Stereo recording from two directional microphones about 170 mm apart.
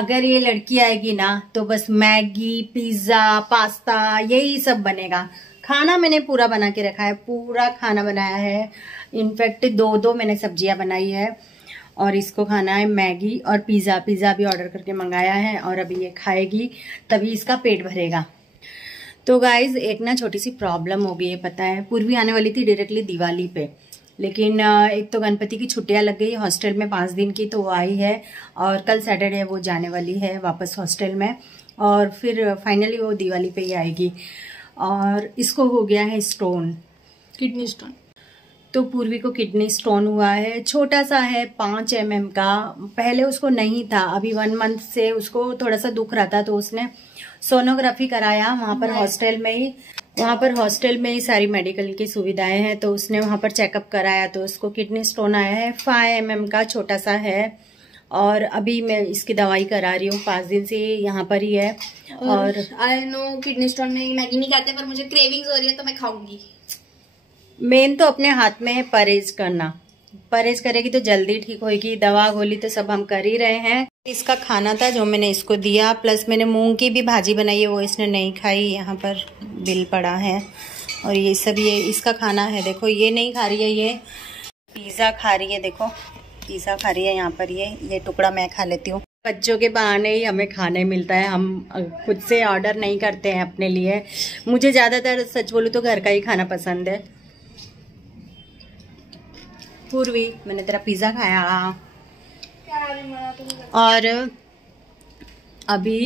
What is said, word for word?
अगर ये लड़की आएगी ना तो बस मैगी, पिज्जा, पास्ता यही सब बनेगा। खाना मैंने पूरा बना के रखा है, पूरा खाना बनाया है। इनफैक्ट दो दो मैंने सब्जियां बनाई है और इसको खाना है मैगी और पिज्जा। पिज्जा भी ऑर्डर करके मंगाया है और अभी ये खाएगी तभी इसका पेट भरेगा। तो गाइज एक ना छोटी सी प्रॉब्लम हो गई है, पता है। पूर्वी आने वाली थी डायरेक्टली दिवाली पे, लेकिन एक तो गणपति की छुट्टियां लग गई हॉस्टल में पाँच दिन की, तो वो आई है और कल सैटरडे वो जाने वाली है वापस हॉस्टल में और फिर फाइनली वो दिवाली पे ही आएगी। और इसको हो गया है स्टोन, किडनी स्टोन। तो पूर्वी को किडनी स्टोन हुआ है, छोटा सा है, पाँच एम एम का। पहले उसको नहीं था, अभी वन मंथ से उसको थोड़ा सा दुख रहा था तो उसने सोनोग्राफी कराया वहाँ पर हॉस्टल में ही। वहाँ पर हॉस्टल में ही सारी मेडिकल की सुविधाएं हैं, तो उसने वहाँ पर चेकअप कराया तो उसको किडनी स्टोन आया है। फाइव एम एम का छोटा सा है और अभी मैं इसकी दवाई करा रही हूँ, पाँच दिन से यहाँ पर ही है। और आई नो किडनी स्टोन में मैगी नहीं खाते पर मुझे क्रेविंग्स हो रही है तो मैं खाऊंगी। मेन तो अपने हाथ में है परहेज करना, परहेज करेगी तो जल्दी ठीक होगी। दवा गोली तो सब हम कर ही रहे हैं। इसका खाना था जो मैंने इसको दिया, प्लस मैंने मूंग की भी भाजी बनाई है, वो इसने नहीं खाई, यहाँ पर बिल पड़ा है। और ये सब ये इसका खाना है, देखो ये नहीं खा रही है, ये पिज़्ज़ा खा रही है, देखो पिज़्ज़ा खा रही है यहाँ पर। ये ये टुकड़ा मैं खा लेती हूँ। बच्चों के बहाने ही हमें खाने मिलता है, हम खुद से ऑर्डर नहीं करते हैं अपने लिए। मुझे ज़्यादातर सच बोलूँ तो घर का ही खाना पसंद है। पूर्वी मैंने तेरा पिज़्ज़ा खाया और अभी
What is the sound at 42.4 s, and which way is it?
Speech, 10° right (ahead or behind).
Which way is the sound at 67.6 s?
10° right (ahead or behind).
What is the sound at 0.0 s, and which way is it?
Speech, 10° right (ahead or behind).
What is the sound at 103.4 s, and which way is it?
A woman's voice, centre (ahead or behind).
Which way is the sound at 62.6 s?
20° left (ahead or behind).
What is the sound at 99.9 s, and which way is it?
Speech, 15° right (ahead or behind).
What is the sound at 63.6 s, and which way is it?
A woman's voice, 20° left (ahead or behind).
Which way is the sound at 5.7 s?
Centre (ahead or behind).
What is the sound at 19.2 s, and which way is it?
A woman's voice, centre (ahead or behind).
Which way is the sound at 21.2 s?
5° right (ahead or behind).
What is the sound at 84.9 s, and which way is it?
A woman's voice, centre (ahead or behind).